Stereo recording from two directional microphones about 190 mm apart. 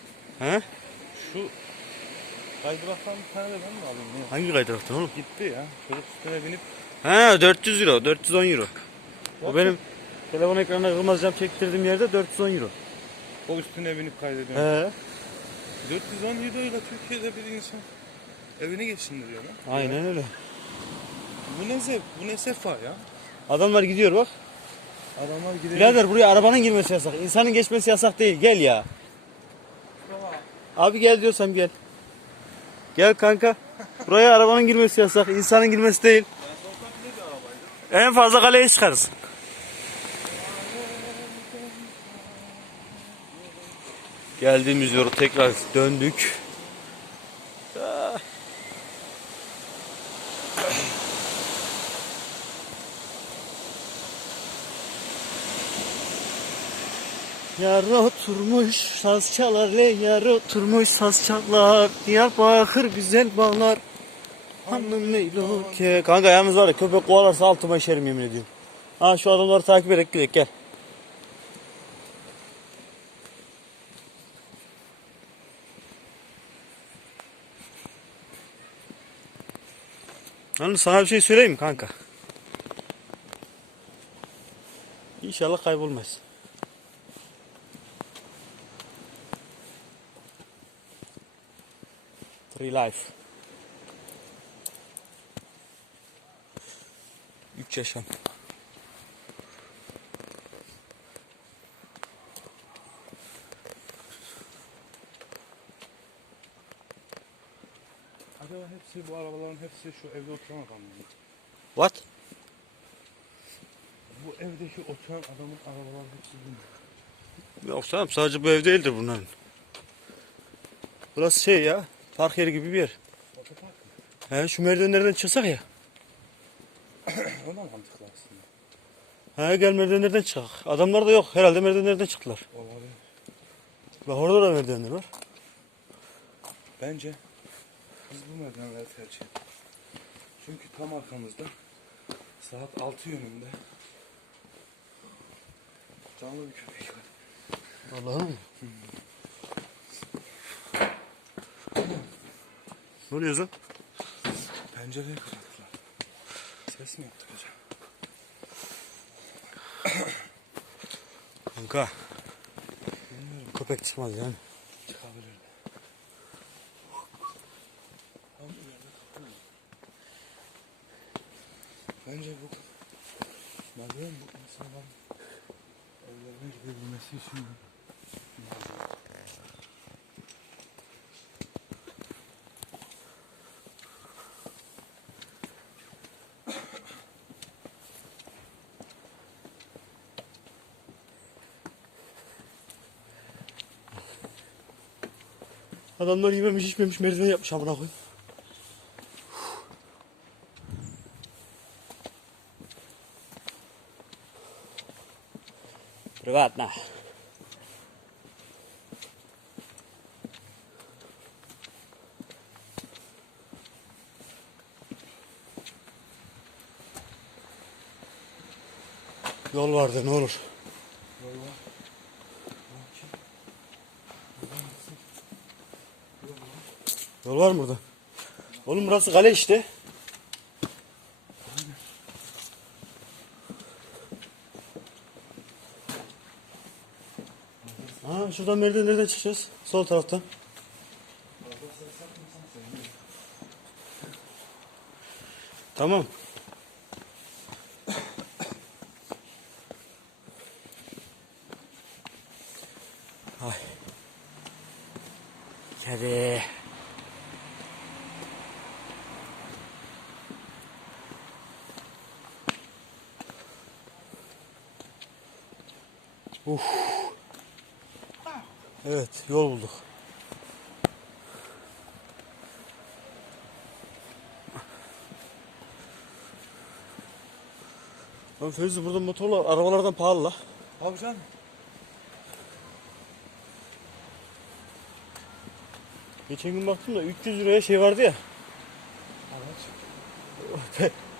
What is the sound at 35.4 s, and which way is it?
A man's voice, 15° right (ahead or behind).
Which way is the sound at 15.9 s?
55° right (ahead or behind).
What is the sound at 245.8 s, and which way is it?
Speech, 40° right (ahead or behind).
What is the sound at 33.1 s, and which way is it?
A man's voice, 5° right (ahead or behind).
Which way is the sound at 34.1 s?
20° left (ahead or behind).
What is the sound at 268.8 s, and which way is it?
A man's voice, 30° right (ahead or behind).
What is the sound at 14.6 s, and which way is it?
Speech, 25° right (ahead or behind).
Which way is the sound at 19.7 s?
40° right (ahead or behind).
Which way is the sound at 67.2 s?
20° right (ahead or behind).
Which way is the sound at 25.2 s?
50° right (ahead or behind).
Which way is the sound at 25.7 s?
35° right (ahead or behind).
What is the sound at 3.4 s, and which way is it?
Speech, 40° right (ahead or behind).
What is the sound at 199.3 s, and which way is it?
Sniff, 25° right (ahead or behind).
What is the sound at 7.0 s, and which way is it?
Speech, 5° right (ahead or behind).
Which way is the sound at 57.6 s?
25° right (ahead or behind).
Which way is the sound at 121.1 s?
15° right (ahead or behind).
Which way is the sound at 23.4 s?
35° right (ahead or behind).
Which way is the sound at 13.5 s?
40° right (ahead or behind).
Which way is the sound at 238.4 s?
30° right (ahead or behind).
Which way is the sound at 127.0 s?
45° right (ahead or behind).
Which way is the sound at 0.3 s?
5° right (ahead or behind).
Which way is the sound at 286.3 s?
40° right (ahead or behind).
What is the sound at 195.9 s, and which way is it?
A man's voice, 25° right (ahead or behind).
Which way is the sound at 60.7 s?
15° right (ahead or behind).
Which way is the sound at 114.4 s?
50° right (ahead or behind).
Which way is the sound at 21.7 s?
40° right (ahead or behind).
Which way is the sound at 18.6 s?
55° right (ahead or behind).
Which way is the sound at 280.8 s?
55° right (ahead or behind).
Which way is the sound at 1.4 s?
30° right (ahead or behind).